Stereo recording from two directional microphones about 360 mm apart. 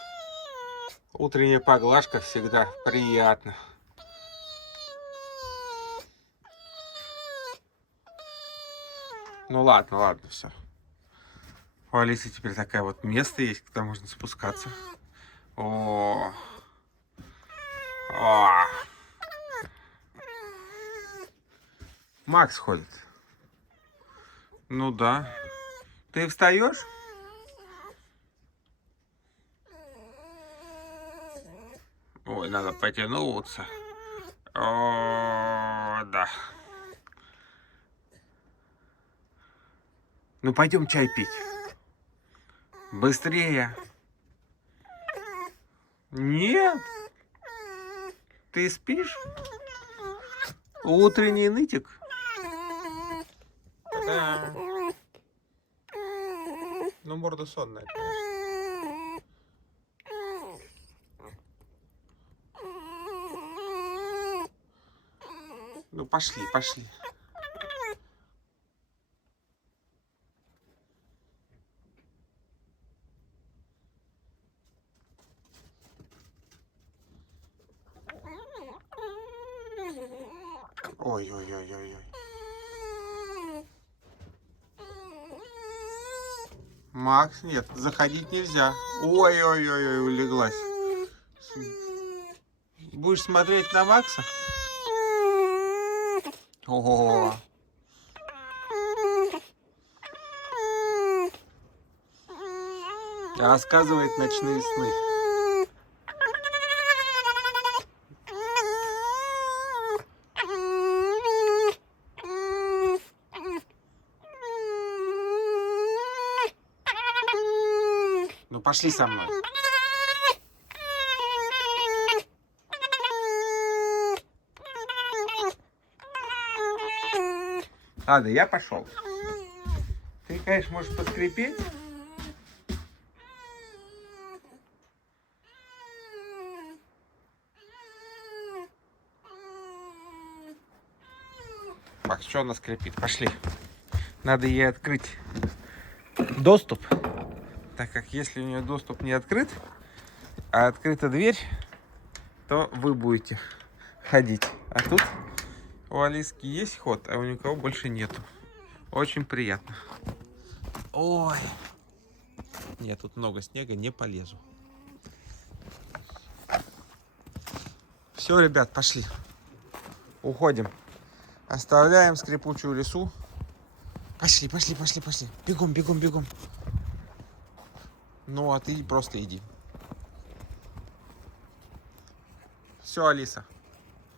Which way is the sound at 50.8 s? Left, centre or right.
Centre.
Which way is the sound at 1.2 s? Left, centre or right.
Centre.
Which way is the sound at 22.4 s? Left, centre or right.
Centre.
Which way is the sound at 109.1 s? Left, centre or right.
Centre.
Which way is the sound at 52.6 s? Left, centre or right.
Centre.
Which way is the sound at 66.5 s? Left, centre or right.
Centre.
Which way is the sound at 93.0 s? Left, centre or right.
Centre.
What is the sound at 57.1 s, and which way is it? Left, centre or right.
Speech, centre.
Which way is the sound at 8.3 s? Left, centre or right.
Centre.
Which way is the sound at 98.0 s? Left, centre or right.
Centre.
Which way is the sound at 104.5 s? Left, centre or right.
Centre.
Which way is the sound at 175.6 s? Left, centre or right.
Right.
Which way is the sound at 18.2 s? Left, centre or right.
Centre.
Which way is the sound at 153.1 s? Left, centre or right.
Centre.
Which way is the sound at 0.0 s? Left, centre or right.
Centre.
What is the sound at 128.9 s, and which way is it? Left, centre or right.
Baby cry, centre.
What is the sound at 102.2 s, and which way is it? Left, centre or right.
Baby cry, centre.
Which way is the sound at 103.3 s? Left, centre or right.
Centre.